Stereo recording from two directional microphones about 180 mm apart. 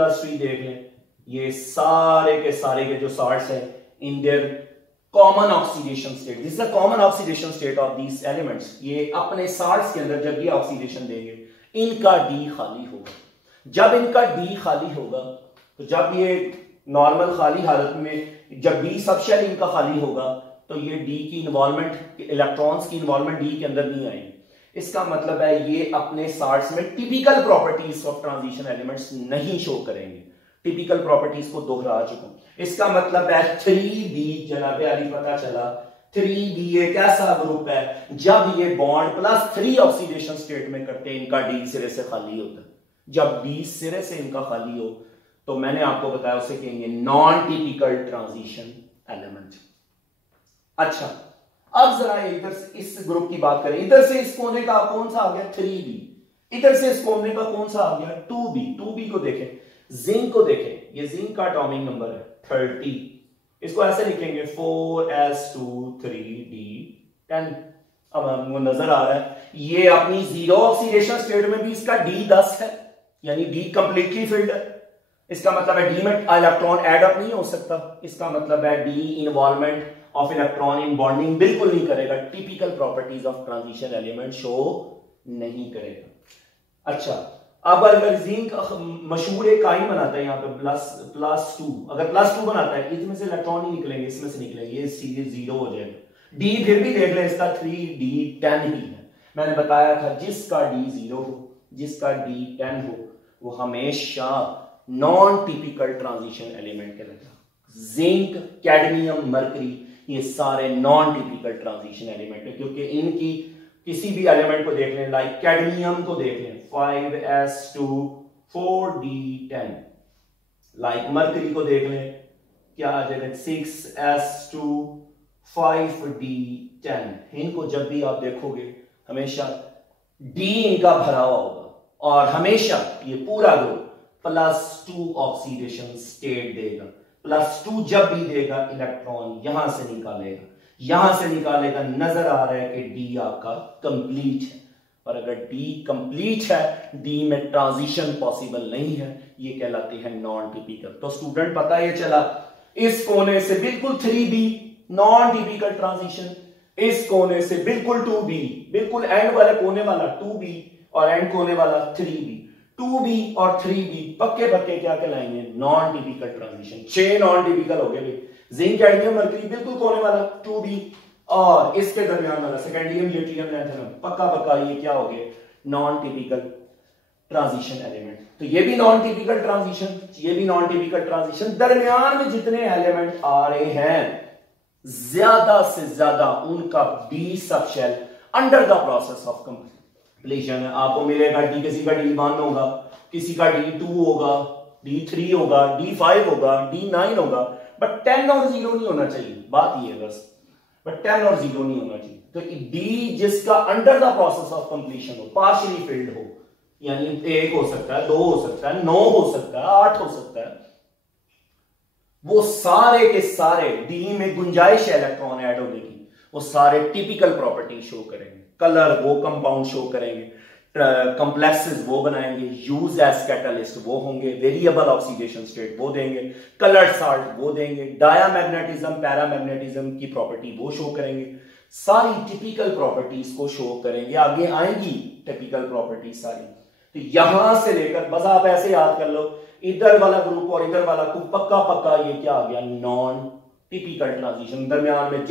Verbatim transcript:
Tree देख लें, ये सारे के सारे के जो साल्ट्स हैं in their common oxidation state, this is the common oxidation state of these elements, ये अपने साल्ट्स के अंदर जब ये ऑक्सीडेशन देंगे इनका डी खाली होगा। जब इनका डी खाली होगा तो जब ये नॉर्मल खाली हालत में जब डी सबशेल इनका खाली होगा तो ये डी की इन्वॉल्वमेंट, इलेक्ट्रॉन्स की इन्वॉल्वमेंट डी के अंदर नहीं आएगी। इसका मतलब है ये अपने साल्ट्स में typical properties of transition elements नहीं शो करेंगे, टिपिकल प्रॉपर्टीज को दोहरा चुका। इसका मतलब है थ्री बी जनाबे अली पता चला थ्री बी एक ऐसा ग्रुप है जब ये bond plus three oxidation state में करते इनका डी सिरे से खाली होता है। जब डी सिरे से इनका खाली हो तो मैंने आपको बताया उसे कहेंगे नॉन टिपिकल ट्रांजिशन एलिमेंट। अच्छा, अब जरा इधर से इस ग्रुप की बात करें, इधर से इस कोने का कौन सा आ गया थ्री बी, इधर से इस कोने का कौन सा आ गया टू बी। टू बी को देखें, जिंक को देखें, ये जिंक का एटॉमिक नंबर है थर्टी, इसको ऐसे लिखेंगे four S to three D ten. अब हमको नजर आ रहा है ये अपनी जीरो ऑक्सीडेशन स्टेट में भी इसका डी दस है, यानी डी कंप्लीटली फिल्ड है। इसका मतलब है डी में इलेक्ट्रॉन एड अप नहीं हो सकता, इसका मतलब है D involvement of electron in bonding बिल्कुल नहीं करेगा, typical properties of transition element show नहीं करेगा। अच्छा, अब अगर जिंक मशहूर एक आयन बनाता है यहाँ पे प्लस प्लस टू, अगर प्लस टू बनाता है इसमें से इलेक्ट्रॉन नहीं निकलेंगे, इसमें से निकलेंगे, ये सीधे जीरो हो जाएगा। डी फिर भी देख ले इसका थ्री डी टेन ही है। मैंने बताया था जिसका डी जीरो हो, जिसका डी टेन हो, वो हमेशा नॉन टिपिकल ट्रांजिशन एलिमेंट कहलाता। जिंक, कैडमियम, मरकरी, ये सारे नॉन टिपिकल ट्रांजिशन एलिमेंट है, क्योंकि इनकी किसी भी एलिमेंट को देख लें, लाइक कैडमियम को देख लें five S to four D ten, like mercury को देख लें क्या आ जाएगा six S to five D ten. इनको जब भी आप देखोगे हमेशा डी इनका भरा हुआ होगा और हमेशा ये पूरा group plus two oxidation state देगा। प्लस टू जब भी देगा इलेक्ट्रॉन यहां से निकालेगा, यहां से निकालेगा, नजर आ रहा है कि डी आपका कंप्लीट है। और अगर डी कंप्लीट है, डी में ट्रांजिशन पॉसिबल नहीं है, ये कहलाते हैं नॉन टिपिकल। तो स्टूडेंट पता ये चला, इस कोने से बिल्कुल three B non typical transition, इस कोने से बिल्कुल टू बी, बिल्कुल एंड वाले कोने वाला टू बी और एंड कोने वाला थ्री बी। टू बी और थ्री बी पक्के पक्के क्या कहलाएंगे नॉन टिपिकल ट्रांजिशन। छह नॉन टिपिकल हो गए भाई, जिंक, कैडमियम, मरकरी बिल्कुल कोने वाला टू बी और इसके दरमियान वाला सेकेंडियम, ल्यूटियम, लैंथेनम पक्का पक्का ये क्या हो गए नॉन टिपिकल ट्रांजिशन एलिमेंट। तो ये भी नॉन टिपिकल ट्रांजिशन, ये भी नॉन टिपिकल ट्रांजिशन। दरमियान में जितने एलिमेंट आ रहे हैं ज्यादा से ज्यादा उनका डी सब shell under the process of completion है। आपको मिलेगा डी, किसी का डी वन होगा, किसी का डी टू होगा, डी थ्री होगा, डी फाइव होगा, डी नाइन होगा, बट टेन और जीरो नहीं होना चाहिए, बात ये है बस, बट टेन और जीरो नहीं होना चाहिए। तो डी जिसका under the process of completion हो, पार्शियली फिल्ड हो, यानी एक हो सकता है, दो हो सकता है, नौ हो सकता है, आठ हो सकता है, वो सारे के सारे डी में गुंजाइश है इलेक्ट्रॉन ऐड होने की, वो सारे टिपिकल प्रॉपर्टी शो करेंगे। कलर वो कंपाउंड शो करेंगे, कॉम्प्लेक्सेस वो बनाएंगे, यूज एज कैटलिस्ट वो होंगे, वेरिएबल ऑक्सीडेशन स्टेट वो देंगे, कलर्ड साल्ट वो देंगे, डायामैग्नेटिज्म, पैरामैग्नेटिज्म की प्रॉपर्टी वो शो करेंगे, सारी टिपिकल प्रॉपर्टीज को शो करेंगे। आगे आएंगी टिपिकल प्रॉपर्टी सारी। तो यहां से लेकर बस आप ऐसे याद कर लो, इधर वाला ग्रुप और इधर वाला ग्रुप पक्का पक्का ये क्या आ गया नॉन टिपिकल ट्रांजिशन। दरमियान में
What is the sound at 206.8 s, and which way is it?
A man's voice, centre (ahead or behind).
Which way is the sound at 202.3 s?
Centre (ahead or behind).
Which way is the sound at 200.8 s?
5° left (ahead or behind).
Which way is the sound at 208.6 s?
Centre (ahead or behind).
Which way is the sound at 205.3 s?
10° left (ahead or behind).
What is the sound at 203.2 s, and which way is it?
Speech, 15° left (ahead or behind).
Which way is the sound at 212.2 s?
Centre (ahead or behind).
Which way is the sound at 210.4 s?
10° left (ahead or behind).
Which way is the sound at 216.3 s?
Centre (ahead or behind).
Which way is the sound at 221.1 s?
5° left (ahead or behind).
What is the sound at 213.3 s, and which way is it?
Speech, 15° left (ahead or behind).